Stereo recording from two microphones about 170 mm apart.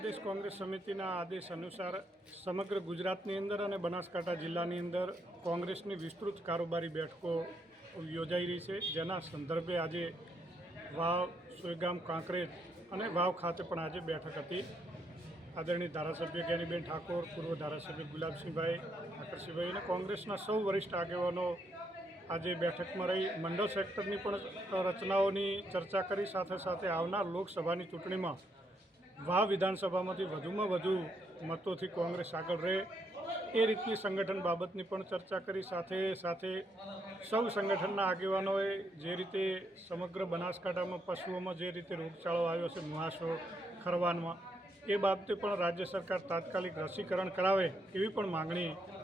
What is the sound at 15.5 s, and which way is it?
A man's voice, 40° right (ahead or behind).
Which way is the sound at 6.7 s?
35° right (ahead or behind).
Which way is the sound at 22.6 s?
15° right (ahead or behind).